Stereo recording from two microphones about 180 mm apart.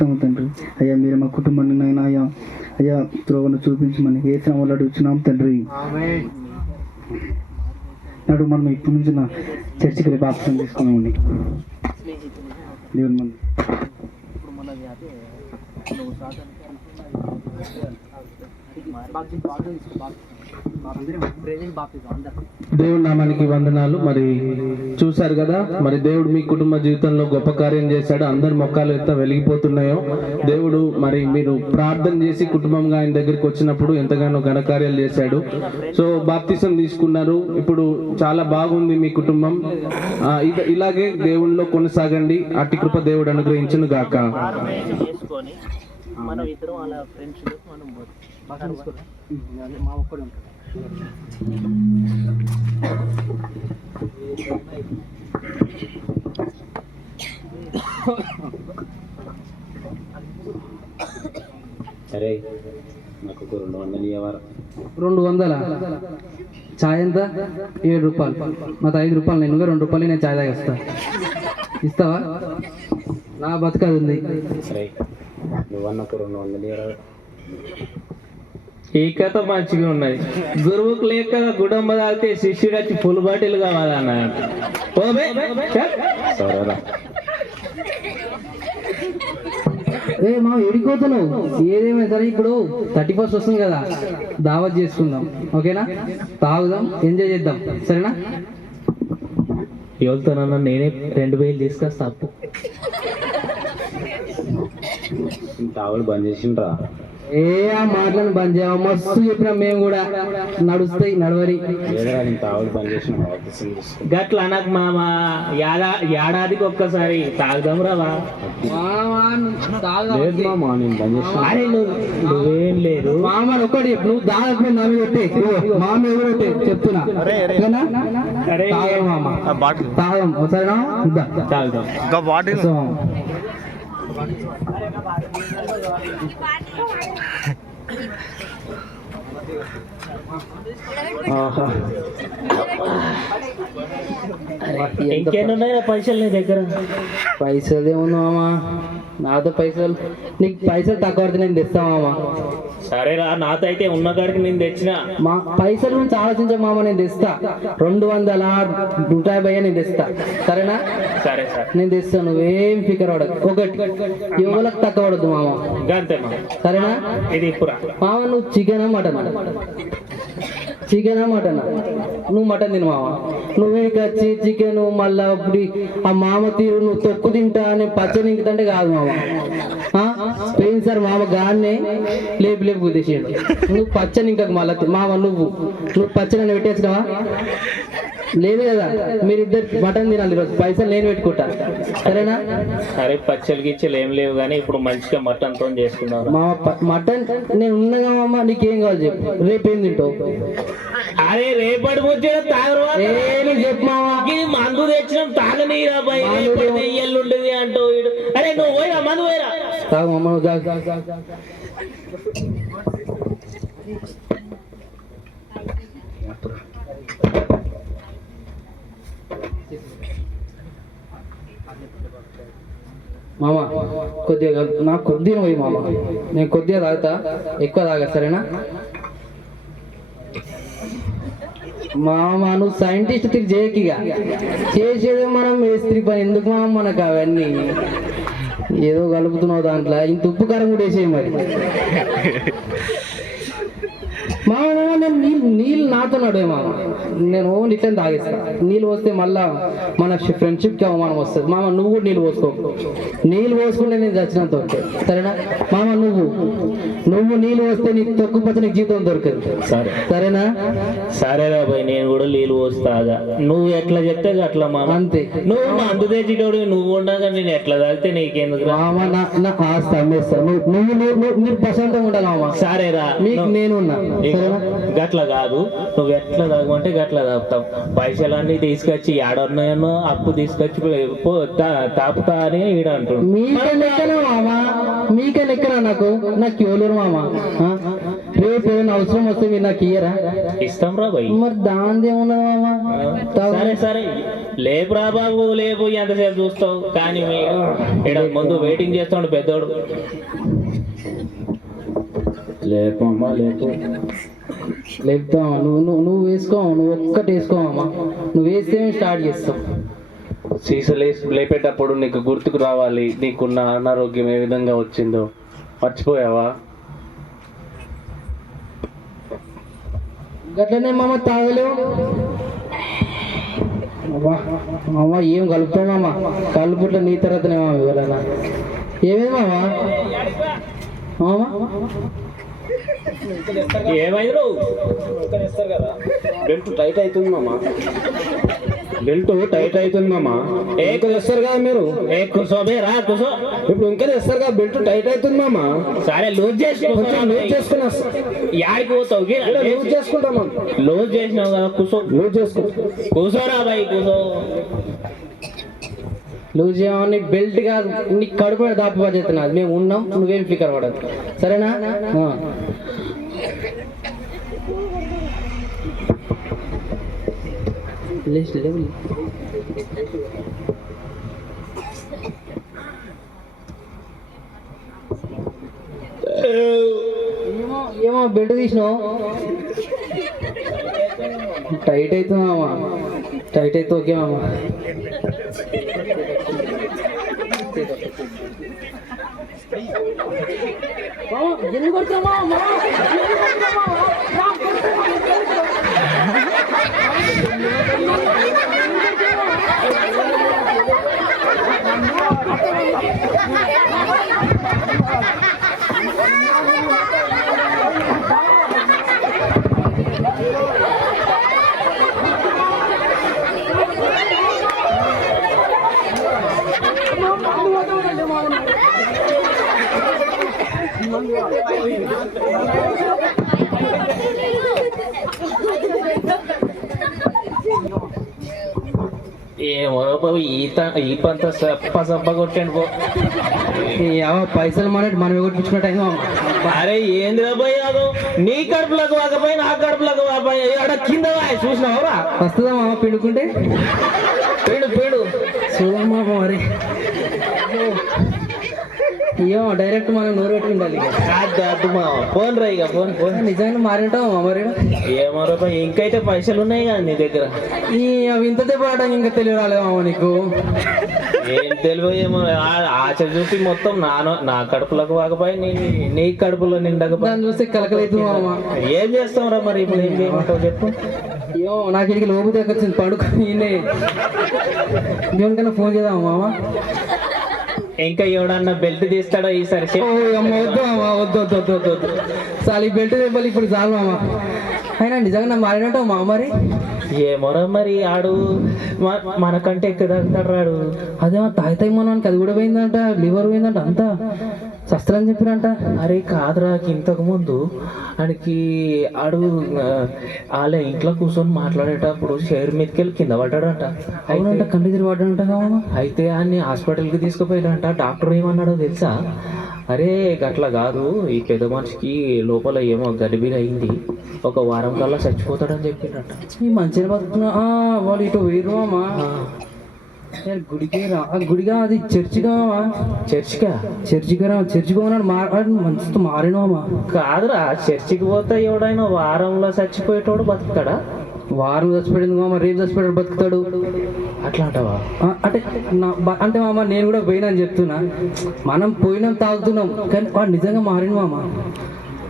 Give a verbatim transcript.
తండ్రి. అయ్యా మీరు మా కుటుంబాన్ని నాయన అయ్యా అయ్యా త్రోవను చూపించమని ఏ శ్రమలు అడుగుతున్నాం తండ్రి. నాడు మనం ఇప్పటి నుంచి నా చర్చికి రేపు ఆప్షన్ తీసుకున్నామండి. దేవుని మంది దేవుడి నామానికి వందనాలు. మరి చూశారు కదా, మరి దేవుడు మీ కుటుంబ జీవితంలో గొప్ప కార్యం చేశాడు. అందరి మొక్కలు ఎంత వెలిగిపోతున్నాయో దేవుడు మరి మీరు ప్రార్థన చేసి కుటుంబంగా ఆయన దగ్గరికి వచ్చినప్పుడు ఎంతగానో ఘనకార్యాలు చేశాడు. సో బాప్తిసం తీసుకున్నారు, ఇప్పుడు చాలా బాగుంది మీ కుటుంబం. ఇలాగే దేవుళ్ళలో కొనసాగండి. అట్టి కృప దేవుడు అనుగ్రహించును గాక. మనం ఇద్దరం అలా ఫ్రెండ్స్ మనం మా ఒక్కడే ఉంటాం. సరే నాకు రెండు వందలు ఇవ్వరా? రెండు వందల ఛాయ్ ఎంత? ఏడు రూపాయలు. మాకు ఐదు రూపాయలు. నేను రెండు రూపాయలు నేను ఛాయ్ తాగేస్తా. ఇస్తావా? నా బతుకది ఉంది. నువ్వన్నకు రెండు వందలు ఇవ్వరా? ఈ కథ మంచిగా ఉన్నది. గురువుకు లేక గుడంబ తాగితే శిష్యుడు వచ్చి ఫుల్ బాటిల్ కావాలన్న. ఏ మా ఎడిపోతున్నావు? ఏదేమైనా సరే ఇప్పుడు థర్టీ ఫస్ట్ వస్తుంది కదా, దావత్ చేసుకుందాం. ఓకేనా? తాగుదాం, ఎంజాయ్ చేద్దాం. సరేనా? ఎవరితోనన్నా నేనే రెండు వేలు తీసుకొస్తా. అప్పు తాగుడు బంద్ చేసిండ్రా? ఏ ఆ మాటలను బంద్ చేయ మస్తు చెప్పినా మేము కూడా నడుస్తాయి నడవరి. గట్లా నాకు మామా ఏడాదికి ఒక్కసారి తాగుదాం రావా? అరే నువ్వేం లేదు మామ ఒక్కటి నువ్వు దాదాపు నవ్వి కొట్టే మామ ఎవరొట్టే చెప్తున్నా. మామ తాగం ఒకసారి తాగుదాం. ఇంకేమున్నాయా పైసలు నీ దగ్గర? పైసలు ఏమున్నామా నాతో? పైసలు నీకు పైసలు తక్కువ పడితే నేను తెస్తామా? సరేరా, నాతో అయితే ఉన్న కాడికి నేను తెచ్చిన. మా పైసల గురించి ఆలోచించా మామ, నేను తెస్తా. రెండు వందల నూట యాభై నేను తెస్తా. సరేనా? సరే సరే నేను తెస్తాను, నువ్వేం ఫికర్ పడదు. ఒకటి యువలకు తక్కువ పడద్దు మామ. అంతే సరేనా? ఇది ఇప్పుడు మామ నువ్వు చికెనా మటన్? చికెనా మటన్? నువ్వు మటన్ తిను మామ. నువ్వేకి వచ్చి చికెన్ మళ్ళా ఇప్పుడు ఆ మామ తీరు నువ్వు తొక్కు తింటా అని పచ్చని ఇంకంటే కాదు మామ. పోయింది సార్ మామ గాన్నే లేపు లేపు కుదేసాడు. నువ్వు పచ్చని ఇంకా మళ్ళా మామ నువ్వు నువ్వు పచ్చని పెట్టేసినావా? లేదు కదా, మీరిద్దరు మటన్ తినాలి ఈరోజు. పైసలు నేను పెట్టుకుంటా. సరేనా? సరే పచ్చలు గిచ్చలు ఏం లేవు కానీ ఇప్పుడు మంచిగా మటన్ తో చేసుకున్నావు మా. మటన్ నేను ఉన్నగా మామ, నీకేం కావాలి చెప్పు. రేపేం తింటావు? అరే రేపటి వచ్చే తాగరు చెప్పు మామ. మందు తెచ్చినాం తాగనీరా బాయ్, ఎల్లుండేది అంటావు. అరే నువ్వు పోయిరా, మందు పోయిరా. తాగు మామ. మామ కొద్దిగా నాకు కొద్దిగా పోయి మామ, నేను కొద్దిగా తాగుతా, ఎక్కువ తాగా. సరేనా? మామ నువ్వు సైంటిస్ట్ తిరిగి చేయకిగా చేసేదే మనం మేస్త్రి పని. ఎందుకు మామ మనకు అవన్నీ? ఏదో కలుపుతున్నావు దాంట్లో. ఇంత ఉప్పు కారం కూడా వేసేయి మరి. మామ నేను నీళ్ళు నీళ్ళు నాతో నడే మామ. నేను ఓన్ ఇట్లా తాగేస్తా. నీళ్ళు పోస్తే మళ్ళా మన ఫ్రెండ్షిప్కి అవమానం వస్తుంది మామ. నువ్వు కూడా నీళ్ళు పోసుకో. నీళ్ళు పోసుకుంటే నేను చచ్చినంత ఓకే. సరేనా మామ? నువ్వు నువ్వు నీళ్ళు పోస్తే నీకు తక్కువ పచ్చ నీకు జీతం దొరకదు. సరే సరేనా? సరేరా బాయ్, నేను కూడా నీళ్ళు పోస్తాగా. నువ్వు ఎట్లా చెప్తే అట్లా మామ. అంతే. నువ్వు మందు తెచ్చేటోడు నువ్వు ఉండగా నేను ఎట్లా తాగితే నీకెందుకు మామ? నా ఆస్తి అమ్మేస్తా. నువ్వు నువ్వు మీరు ప్రశాంతంగా ఉండాలి మామ. సరేరా, మీకు నేను ఉన్నా. గట్ల కాదు, నువ్వు ఎట్లా తాగమంటే గట్ల తాగుతావు. పైసలన్నీ తీసుకొచ్చి ఏడన్నాయనో అప్పు తీసుకొచ్చి తాపుతా అని ఈడ అంటాడు. మీకే లెక్కనా మామ? మీకే లెక్కనా? నాకు నాకు ఎవరు మామ? ठेव ठेव नवसो मस्त विना कियरा इस्ताम रा भाई मर दान दे उना मामा సరే సరే లేపు రా బాబు లేపు ఎంతసేపు చూస్తావు కానీ ఇక్కడ ముందు వెయిటింగ్ చేస్తాడు పెద్దోడు లేపు అమ్మా లేపు లేపుతావా నువ్వు నువ్వు నువ్వు వేసుకో నువ్వు ఒక్కటి వేసుకోవమ్మా నువ్వు వేస్తే స్టార్ట్ చేస్తావు సీసలు లేపేటప్పుడు నీకు గుర్తుకు రావాలి నీకున్న అనారోగ్యం ఏ విధంగా వచ్చిందో మర్చిపోయావా గట్లనే మామ తాగలేవు మామ ఏం కలుపుతావు మామ కలుపుట్లో నీ తర్వాతనే మామ ఇవ్వాలన్నా ఏమేమి మామ మామ ఏమైంది బెల్ట్ టైట్ అవుతుంది మామ బెల్ట్ టైట్ అవుతుంది మామ ఏ తెస్తారు కదా మీరు ఏ కూర్చోబే రా కూర్చో ఇప్పుడు ఇంకా తెస్తారు కదా బెల్ట్ టైట్ అవుతుంది మామ సరే లూజ్ చేసుకుంటా లూజ్ చేసుకున్నా యాడికి పోతావు లూజ్ చేసుకుంటామా లూజ్ చేసినావు కదా కూర్చో లూజ్ చేసుకో కూర్చోరా బాయ్ కూర్చో లూజ్ చేయమని నీకు బెల్ట్ కాదు నీకు కడుపు దాపి పడుతున్నది మేము ఉన్నాం నువ్వేం ఫికర్ పడదు సరేనా Let's level. ఏమో బెల్ట్ తీసినావు టైట్ అవుతుంది మామ టైట్ అయితే ఓకే మామ ఎందుకు కొడుతున్నావా ఏమో ఈత ఈ పంత సప్ప సప్ప కొట్టండి పో పైసలు మన మనం కొట్టించుకున్నట్టు అరే ఏంది పోయి కాదు నీ కడుపులకు వాకపోయి నా కడుపులకు వాపోయి అక్కడ కింద చూసినావరా వస్తుందా మామ పిండుకుంటే పీడు పీడు చూడమ్మా మరి ఏమో డైరెక్ట్ మనం నోరు పెట్టుకుండాలి ఫోన్ రా ఇక ఫోన్ ఫోన్ నిజంగా మారింటావా మరి ఏమో రూపాయి ఇంకైతే పైసలు ఉన్నాయి కదా నీ దగ్గర ఈ అవి ఇంతతే పోవడానికి ఇంకా తెలివి రాలేమో నీకు ఏం తెలివి ఏమో ఆశ చూపి మొత్తం నాను నా కడుపులకు వాకపోయి నీ నీ కడుపులో నిండకపోయి దాన్ని చూస్తే కలకలేదు మామ ఏం చేస్తాం రా మరి ఇప్పుడు ఏం చేయమంటావు చెప్పు ఏమో నాకు ఇక్కడికి లోపు దగ్గర వచ్చింది పడుకొని దేనికన్నా ఫోన్ చేద్దామా మామ ఇంకా ఎవడన్నా బెల్ట్ తీస్తాడో ఈసారి వద్దు మామ వద్దు వద్దు వద్దు వద్దు వద్దు చాలు ఈ బెల్ట్ తెప్పాలి ఇప్పుడు చాలు మామ అయినా నిజంగా మారినట్టు మా మరి ఏమోరా మరి ఆడు మనకంటే ఎక్కువ తాగుతాడు రాడు అదేమో తాగుతాయి మనకి అది కూడా పోయిందంట లివర్ పోయిందంట అంతా శస్త్రం చెప్పినంట అరే కాదురా ఇంతకు ముందు ఆయనకి ఆడు వాళ్ళ ఇంట్లో కూర్చొని మాట్లాడేటప్పుడు షేర్ మీదకి వెళ్ళి కింద పడ్డాడంట అవునంట కంటి తిరిగి పడ్డాడంట అయితే ఆయన్ని హాస్పిటల్కి తీసుకుపోయాడంట డాక్టర్ ఏమన్నాడో తెలుసా అరే గట్లా కాదు ఈ పెద్ద మనిషికి లోపల ఏమో గడిబిడి అయింది ఒక వారం కల్లా చచ్చిపోతాడని చెప్పిండట ఈ మంచిగా బతుకున్నా వాళ్ళు ఇటు వేరు అమ్మా గుడికి రా గుడిగా అది చర్చిగా చర్చిగా చర్చికి రా చర్చికి పోనాడు మాట్లాడు మంచితో మారినోమా కాదురా చర్చికి పోతే ఎవడైనా వారంలో చచ్చిపోయేటోడు బతుకుతాడా వారం చచ్చిపోయింది మామ రేపు చచ్చిపోయాడు బతుకుతాడు అట్లా అంటావా అంటే నా అంటే మామ నేను కూడా పోయినా అని చెప్తున్నా మనం పోయినాం తాగుతున్నాం కానీ వాడు నిజంగా మారిన మామ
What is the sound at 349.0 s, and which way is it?
Speech, 30° right (ahead or behind).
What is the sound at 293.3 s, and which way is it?
Speech, 30° right (ahead or behind).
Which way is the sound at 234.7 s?
10° right (ahead or behind).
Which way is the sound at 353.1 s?
30° right (ahead or behind).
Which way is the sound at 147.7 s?
30° right (ahead or behind).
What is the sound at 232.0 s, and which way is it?
Speech, 30° right (ahead or behind).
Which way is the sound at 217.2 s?
30° right (ahead or behind).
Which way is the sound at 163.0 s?
35° right (ahead or behind).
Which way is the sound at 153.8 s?
35° right (ahead or behind).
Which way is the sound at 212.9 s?
30° right (ahead or behind).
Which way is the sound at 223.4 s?
35° right (ahead or behind).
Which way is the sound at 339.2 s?
30° right (ahead or behind).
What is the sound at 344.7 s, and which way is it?
A man's voice, 30° right (ahead or behind).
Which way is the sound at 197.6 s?
35° right (ahead or behind).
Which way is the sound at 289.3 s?
30° right (ahead or behind).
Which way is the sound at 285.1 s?
30° right (ahead or behind).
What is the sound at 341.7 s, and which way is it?
A man's voice, 30° right (ahead or behind).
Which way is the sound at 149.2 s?
35° right (ahead or behind).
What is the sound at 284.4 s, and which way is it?
Music, 30° right (ahead or behind).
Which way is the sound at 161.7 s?
40° right (ahead or behind).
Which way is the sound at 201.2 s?
35° right (ahead or behind).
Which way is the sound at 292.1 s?
30° right (ahead or behind).